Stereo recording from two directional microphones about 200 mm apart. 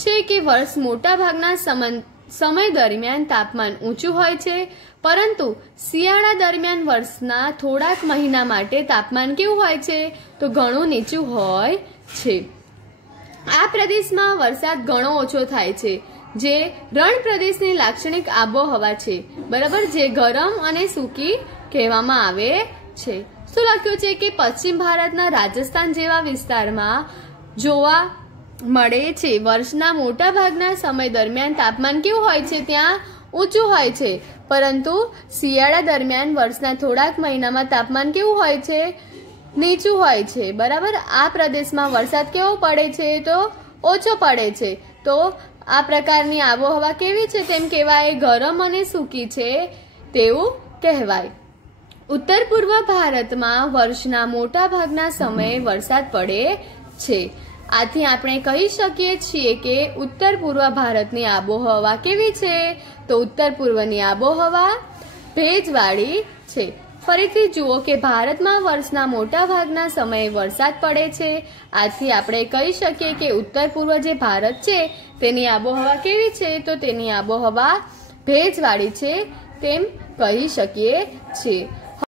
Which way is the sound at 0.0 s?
30° right (ahead or behind).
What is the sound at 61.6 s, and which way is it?
A woman's voice, 25° right (ahead or behind).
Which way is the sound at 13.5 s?
30° right (ahead or behind).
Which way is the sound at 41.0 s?
20° right (ahead or behind).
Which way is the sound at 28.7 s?
35° right (ahead or behind).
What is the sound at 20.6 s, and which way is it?
A woman's voice, 25° right (ahead or behind).